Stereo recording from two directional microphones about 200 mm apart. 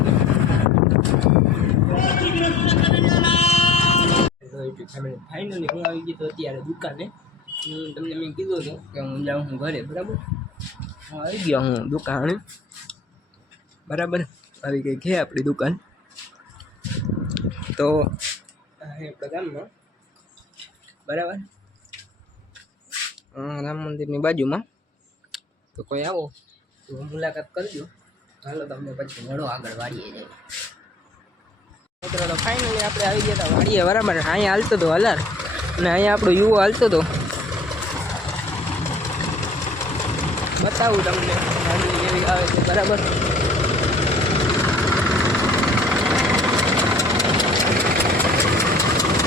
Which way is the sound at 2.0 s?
45° left (ahead or behind).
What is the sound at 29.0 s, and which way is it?
Speech, 5° right (ahead or behind).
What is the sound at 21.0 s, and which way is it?
Speech, 10° right (ahead or behind).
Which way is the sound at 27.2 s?
Centre (ahead or behind).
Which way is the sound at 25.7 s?
35° right (ahead or behind).